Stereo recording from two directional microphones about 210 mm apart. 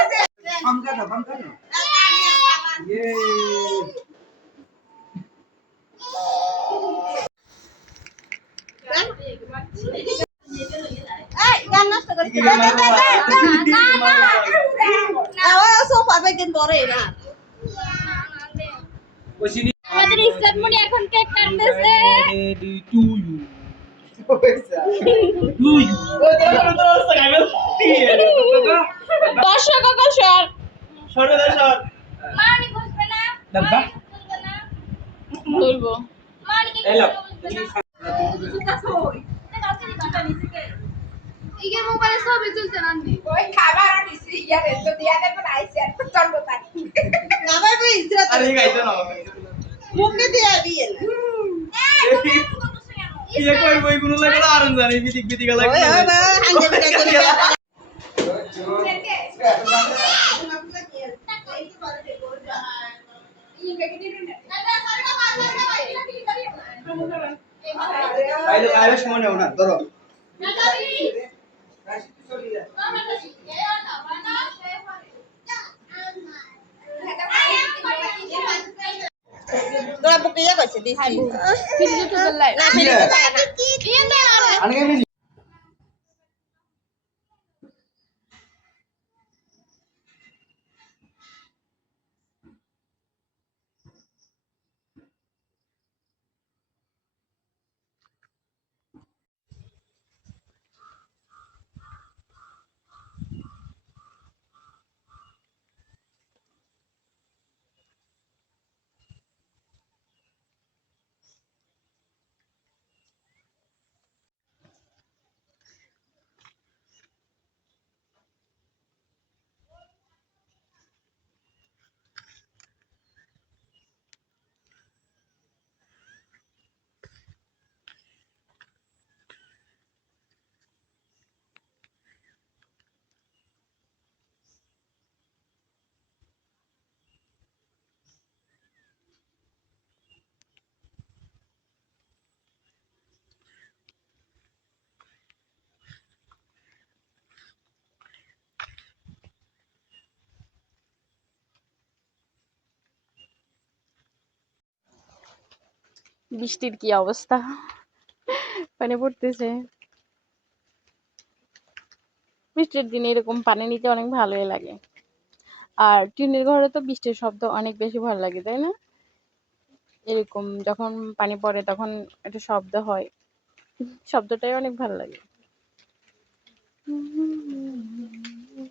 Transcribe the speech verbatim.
बम कर दो, बम कर दो। ये সোফা पे किन পরে না ওইনি আমাদের ইসলাম মনি এখন কেক কাটতেছে টু ইউ টু ইউ দর্শক কল সর সর সর মানি বুঝবে না দাদা বলবো মানি কি এলো ইগে মোবাইলে ছবি তুলতে নানি ওই খাবার দিছি ইয়ারে তো দিয়া দে না আইছে তো চলবো তাই না ভাই ভাই ইসরা আরে গাইতো না মুখে দিয়া দিয়ে না ইয়ে কই বই গুলো লাগা আরন জানি বিদিক বিদিক লাগা ওই ওই হাঙ্গে বিটা করে বাইরে বাইরে সময় নাও না ধরো তোরা বুকে ইয়া কইছে দিছি ফিরে তো লাই না ফিরে তো না কি না আনগে নি বৃষ্টির কি অবস্থা পানি পড়তেছে বৃষ্টির দিনে এরকম পানি নিতে অনেক ভালোই লাগে আর টিনের ঘরে তো বৃষ্টির শব্দ অনেক বেশি ভালো লাগে তাই না এরকম যখন পানি পড়ে তখন একটা শব্দ হয় শব্দটাই অনেক ভালো লাগে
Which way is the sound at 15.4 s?
15° left (ahead or behind).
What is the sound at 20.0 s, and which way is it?
A child's voice, 25° left (ahead or behind).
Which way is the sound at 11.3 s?
10° left (ahead or behind).